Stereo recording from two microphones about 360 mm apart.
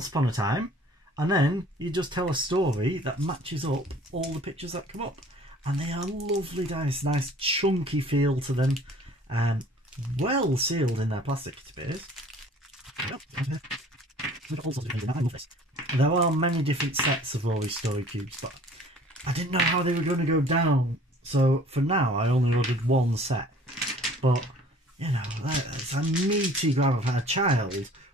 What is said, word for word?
once upon a time, and then you just tell a story that matches up all the pictures that come up. And they are lovely dice, nice chunky feel to them, um, well sealed in their plastic space. There are many different sets of Rory's Story Cubes, but I didn't know how they were going to go down, so for now I only ordered one set. But, you know, it's a meaty grab of a child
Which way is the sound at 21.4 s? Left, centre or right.
Centre.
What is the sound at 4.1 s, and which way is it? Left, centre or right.
Speech, right.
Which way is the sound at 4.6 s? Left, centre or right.
Centre.